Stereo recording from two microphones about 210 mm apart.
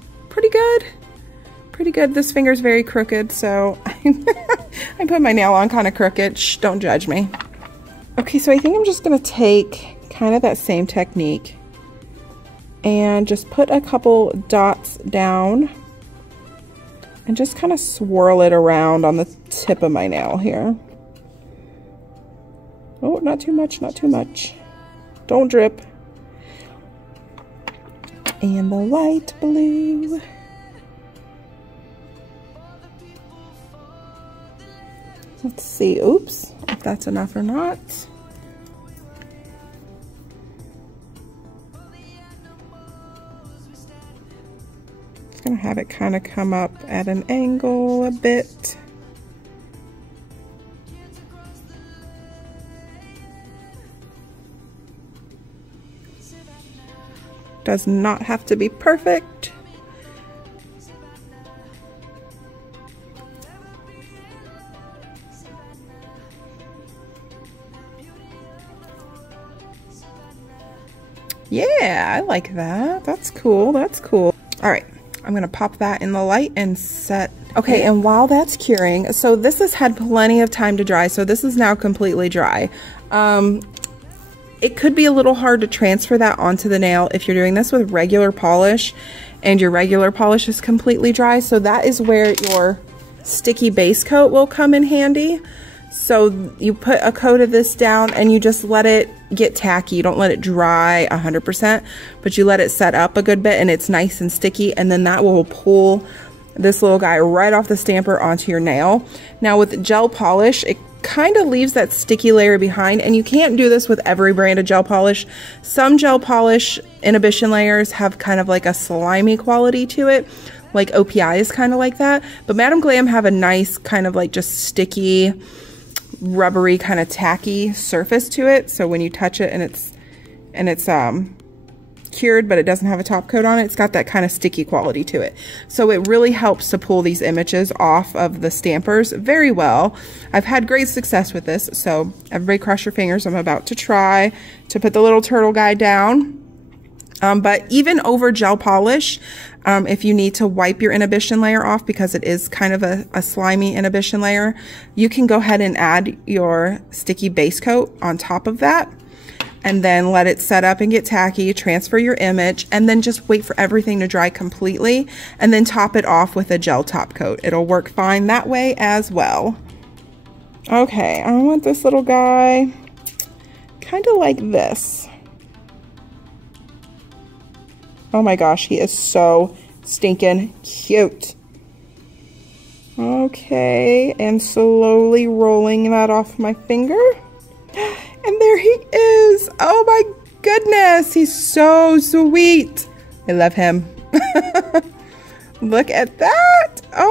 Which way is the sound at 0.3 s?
5° right (ahead or behind).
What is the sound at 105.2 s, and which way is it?
Speech, 30° right (ahead or behind).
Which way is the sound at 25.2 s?
10° right (ahead or behind).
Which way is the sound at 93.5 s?
10° right (ahead or behind).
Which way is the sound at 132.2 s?
10° right (ahead or behind).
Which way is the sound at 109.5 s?
5° right (ahead or behind).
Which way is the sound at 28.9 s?
15° right (ahead or behind).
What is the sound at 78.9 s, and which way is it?
Speech, 15° right (ahead or behind).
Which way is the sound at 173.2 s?
5° left (ahead or behind).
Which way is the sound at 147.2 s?
Centre (ahead or behind).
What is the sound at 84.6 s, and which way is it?
Speech, 10° right (ahead or behind).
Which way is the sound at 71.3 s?
5° right (ahead or behind).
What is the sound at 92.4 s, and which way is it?
Speech, 25° right (ahead or behind).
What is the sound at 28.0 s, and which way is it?
Music, 15° right (ahead or behind).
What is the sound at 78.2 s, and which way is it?
Speech, 60° right (ahead or behind).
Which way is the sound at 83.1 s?
25° right (ahead or behind).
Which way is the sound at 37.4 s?
5° left (ahead or behind).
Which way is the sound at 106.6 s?
10° right (ahead or behind).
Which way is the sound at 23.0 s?
10° right (ahead or behind).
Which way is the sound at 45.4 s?
10° right (ahead or behind).